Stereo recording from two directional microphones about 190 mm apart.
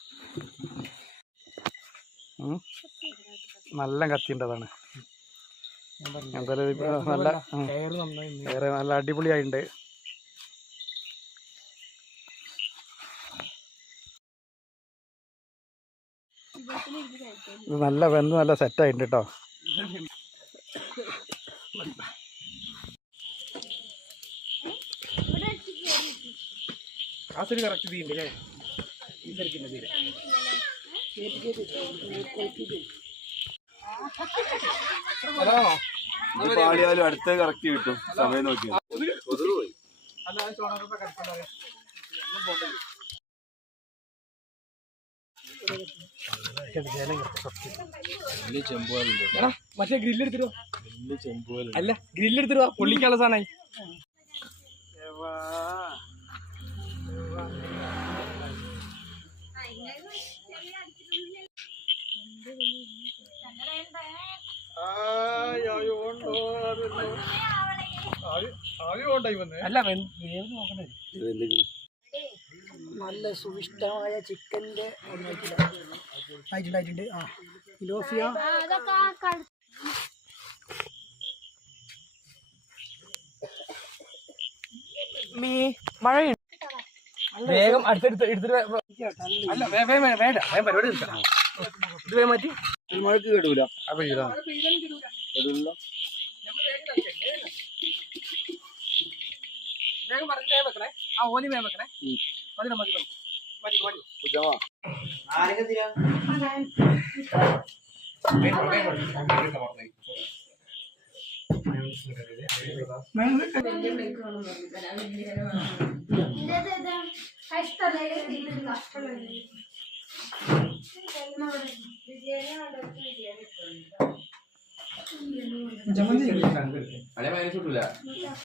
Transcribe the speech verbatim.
നല്ല കത്തിണ്ടതാണ്. എന്തായാലും നല്ല വേറെ നല്ല അടിപൊളിയായിട്ടുണ്ട്. നല്ല വെന്ത് നല്ല സെറ്റായിട്ടുണ്ട് കേട്ടോ. പാടിയാലും അടുത്ത കറക്റ്റ് കിട്ടും. സമയം നോക്കി മറ്റേ ഗ്രില്ലെടുത്തിട്ടോ അല്ല ഗ്രില്ലെടുത്തിട്ടോ പൊള്ളിക്കാനുള്ള സാധനമായി. നല്ല സുവിഷ്ടമായ ചിക്കൻ്റെ ആയിട്ടുണ്ടായിട്ടുണ്ട്. ആ ഫിലോഫിയ മീ മഴ വേഗം അടുത്തെടുത്ത് എടുത്തിട്ട് പരിപാടി ഇത് വേ മാറ്റി മഴക്ക് കേടൂല. അപ്പൊ വേഗം പറഞ്ഞേ വെക്കണേ. ആ ഓലി വേഗം വെക്കണേ. മതി മതി മതി മതി ജമന്തി അല്ലേ പതിനഞ്ച് കിട്ടൂല.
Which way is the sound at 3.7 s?
10° left (ahead or behind).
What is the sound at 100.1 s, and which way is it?
Speech, 20° left (ahead or behind).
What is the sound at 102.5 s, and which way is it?
Speech, 5° right (ahead or behind).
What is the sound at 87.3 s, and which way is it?
Speech, 20° right (ahead or behind).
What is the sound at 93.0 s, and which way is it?
Speech, 35° left (ahead or behind).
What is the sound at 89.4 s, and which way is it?
Speech, 10° left (ahead or behind).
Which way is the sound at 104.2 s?
35° left (ahead or behind).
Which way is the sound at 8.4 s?
5° left (ahead or behind).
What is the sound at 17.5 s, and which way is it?
A man's voice, 10° left (ahead or behind).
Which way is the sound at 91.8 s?
20° right (ahead or behind).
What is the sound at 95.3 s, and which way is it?
Speech, 35° left (ahead or behind).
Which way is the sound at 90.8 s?
5° right (ahead or behind).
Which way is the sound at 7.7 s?
30° left (ahead or behind).